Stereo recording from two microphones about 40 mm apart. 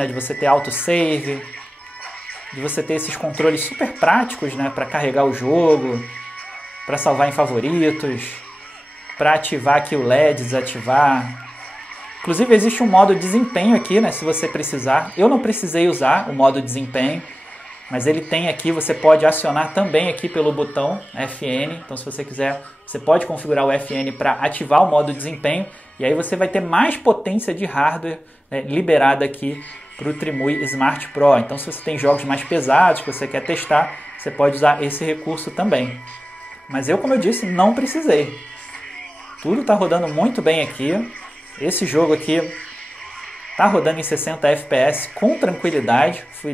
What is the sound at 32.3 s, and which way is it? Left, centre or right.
Speech, left.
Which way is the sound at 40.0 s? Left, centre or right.
Left.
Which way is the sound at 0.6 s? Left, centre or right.
Left.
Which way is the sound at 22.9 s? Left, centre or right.
Centre.